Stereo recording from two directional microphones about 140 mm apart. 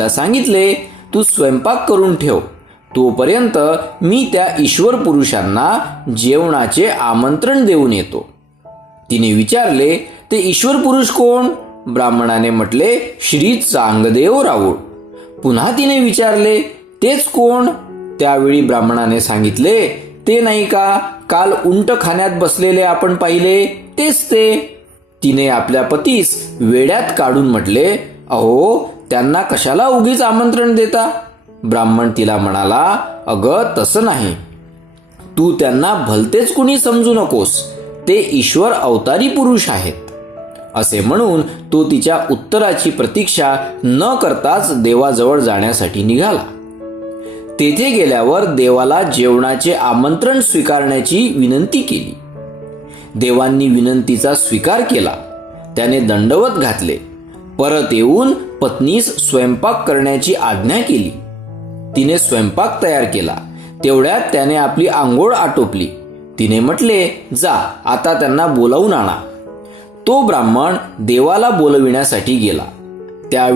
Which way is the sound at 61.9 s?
40° right (ahead or behind).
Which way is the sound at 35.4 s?
40° right (ahead or behind).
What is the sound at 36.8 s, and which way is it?
Speech, 35° right (ahead or behind).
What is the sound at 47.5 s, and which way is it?
Speech, 40° right (ahead or behind).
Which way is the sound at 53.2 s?
40° right (ahead or behind).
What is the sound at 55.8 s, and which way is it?
Speech, 45° right (ahead or behind).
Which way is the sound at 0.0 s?
40° right (ahead or behind).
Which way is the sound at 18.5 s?
40° right (ahead or behind).